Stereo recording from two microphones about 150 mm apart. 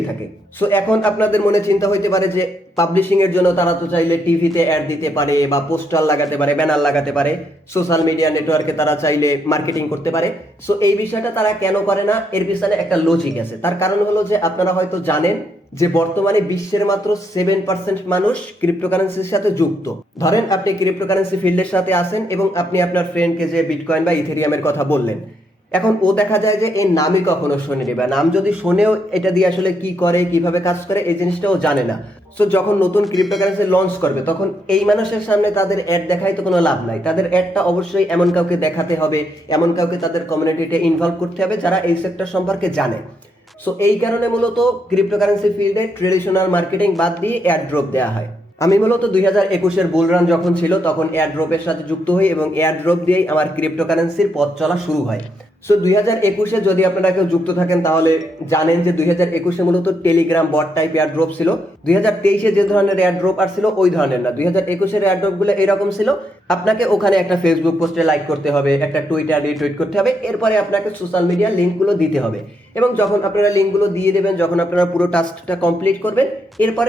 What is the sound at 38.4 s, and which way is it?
A man's voice, 15° left (ahead or behind).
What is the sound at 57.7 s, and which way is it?
A man's voice, 15° left (ahead or behind).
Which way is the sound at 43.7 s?
15° left (ahead or behind).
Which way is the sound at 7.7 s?
20° left (ahead or behind).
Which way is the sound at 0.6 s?
15° left (ahead or behind).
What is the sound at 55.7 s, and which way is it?
A man's voice, 20° left (ahead or behind).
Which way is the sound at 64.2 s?
10° left (ahead or behind).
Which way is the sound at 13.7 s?
15° left (ahead or behind).